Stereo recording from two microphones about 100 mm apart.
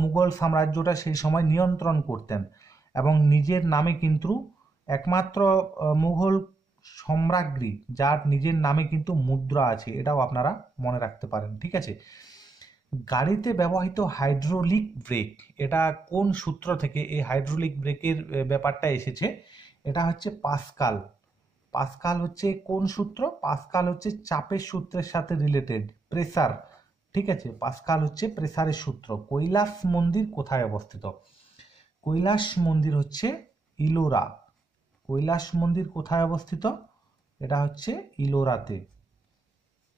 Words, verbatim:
মুঘল সাম্রাজ্যটা সেই সময় নিয়ন্ত্রণ করতেন এবং নিজের নামে কিন্তু একমাত্র মুঘল সম্রাজ্ঞী যার নিজের নামে কিন্তু মুদ্রা আছে, এটাও আপনারা মনে রাখতে পারেন। ঠিক আছে, গাড়িতে ব্যবহৃত হাইড্রোলিক ব্রেক, এটা কোন সূত্র থেকে এই হাইড্রোলিক ব্রেকের ব্যাপারটা এসেছে? এটা হচ্ছে পাস্কাল। পাস্কাল হচ্ছে কোন সূত্র? পাস্কাল হচ্ছে চাপের সূত্রের সাথে রিলেটেড, প্রেসার। ঠিক আছে, পাস্কাল হচ্ছে প্রেসারের সূত্র। কৈলাস মন্দির কোথায় অবস্থিত? কৈলাস মন্দির হচ্ছে ইলোরা। কৈলাস মন্দির কোথায় অবস্থিত? এটা হচ্ছে ইলোরাতে।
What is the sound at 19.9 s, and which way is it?
Speech, 45° left (ahead or behind).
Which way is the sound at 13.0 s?
35° left (ahead or behind).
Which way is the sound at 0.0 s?
35° left (ahead or behind).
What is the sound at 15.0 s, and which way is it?
Speech, 20° left (ahead or behind).